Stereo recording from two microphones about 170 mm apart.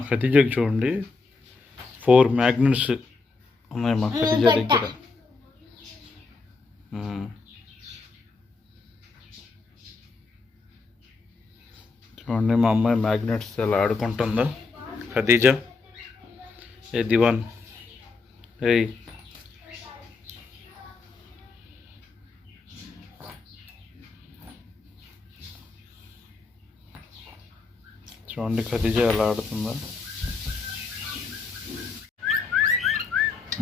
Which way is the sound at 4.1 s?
25° right (ahead or behind).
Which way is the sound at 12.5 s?
5° right (ahead or behind).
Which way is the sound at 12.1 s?
5° left (ahead or behind).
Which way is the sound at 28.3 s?
5° right (ahead or behind).